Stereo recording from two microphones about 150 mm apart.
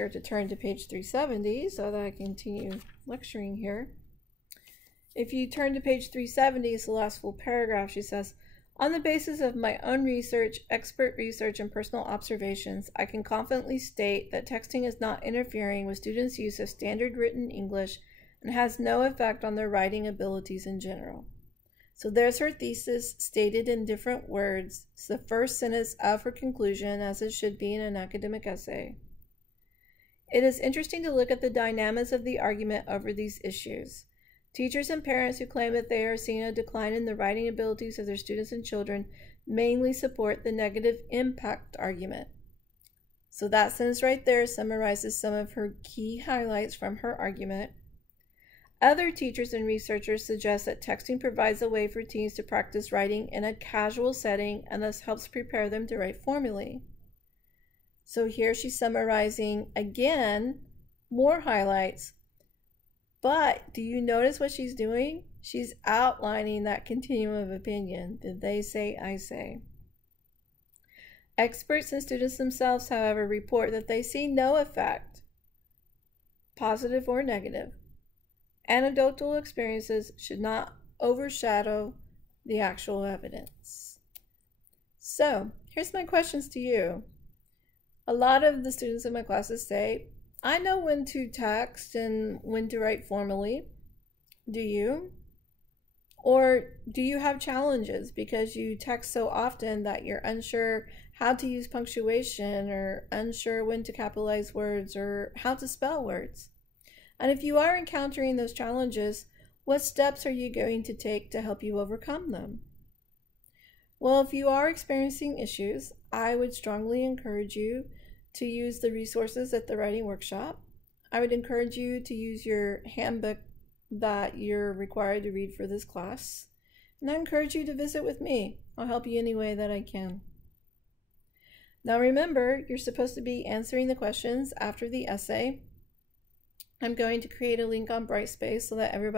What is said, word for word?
to turn to page three seventy so that I continue lecturing here. If you turn to page three seventy, it's the last full paragraph. She says, on the basis of my own research, expert research, and personal observations, I can confidently state that texting is not interfering with students' use of standard written English and has no effect on their writing abilities in general. So there's her thesis stated in different words. It's the first sentence of her conclusion, as it should be in an academic essay. It is interesting to look at the dynamics of the argument over these issues. Teachers and parents who claim that they are seeing a decline in the writing abilities of their students and children mainly support the negative impact argument. So that sentence right there summarizes some of her key highlights from her argument. Other teachers and researchers suggest that texting provides a way for teens to practice writing in a casual setting and thus helps prepare them to write formally. So here she's summarizing again more highlights. But do you notice what she's doing? She's outlining that continuum of opinion. Did they say, I say? Experts and students themselves, however, report that they see no effect, positive or negative. Anecdotal experiences should not overshadow the actual evidence. So, here's my questions to you. A lot of the students in my classes say, I know when to text and when to write formally. Do you? Or do you have challenges because you text so often that you're unsure how to use punctuation or unsure when to capitalize words or how to spell words? And if you are encountering those challenges, what steps are you going to take to help you overcome them? Well, if you are experiencing issues, I would strongly encourage you to use the resources at the writing workshop. I would encourage you to use your handbook that you're required to read for this class. And I encourage you to visit with me. I'll help you any way that I can. Now remember, you're supposed to be answering the questions after the essay. I'm going to create a link on Brightspace so that everybody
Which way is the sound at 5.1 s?
15° left (ahead or behind).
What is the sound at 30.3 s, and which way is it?
A woman's voice, 10° left (ahead or behind).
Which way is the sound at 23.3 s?
20° left (ahead or behind).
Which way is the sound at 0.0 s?
15° left (ahead or behind).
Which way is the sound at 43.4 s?
20° left (ahead or behind).